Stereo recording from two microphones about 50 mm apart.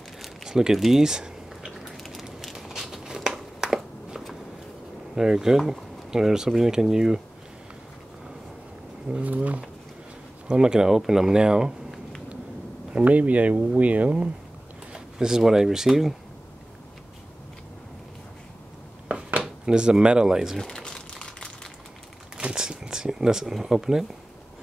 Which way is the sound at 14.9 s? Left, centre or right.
Centre.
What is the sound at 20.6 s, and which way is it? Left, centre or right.
Crumpling, centre.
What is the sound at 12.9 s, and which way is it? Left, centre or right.
Speech, right.